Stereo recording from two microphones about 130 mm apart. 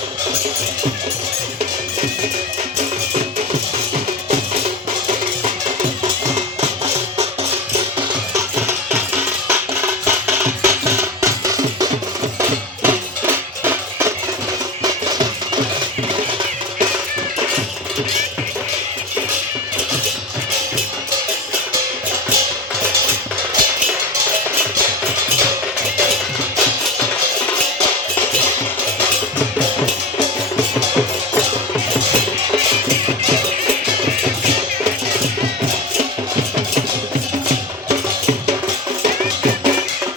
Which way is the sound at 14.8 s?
30° right (ahead or behind).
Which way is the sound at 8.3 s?
20° right (ahead or behind).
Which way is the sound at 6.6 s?
55° right (ahead or behind).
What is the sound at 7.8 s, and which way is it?
Music, 45° right (ahead or behind).